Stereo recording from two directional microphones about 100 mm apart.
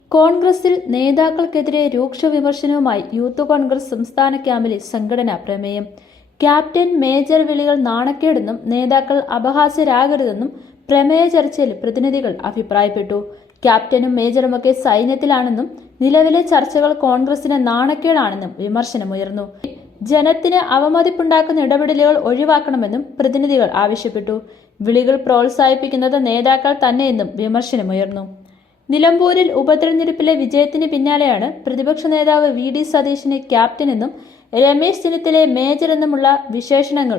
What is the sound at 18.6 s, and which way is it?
A woman's voice, 35° left (ahead or behind).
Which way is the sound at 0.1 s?
45° left (ahead or behind).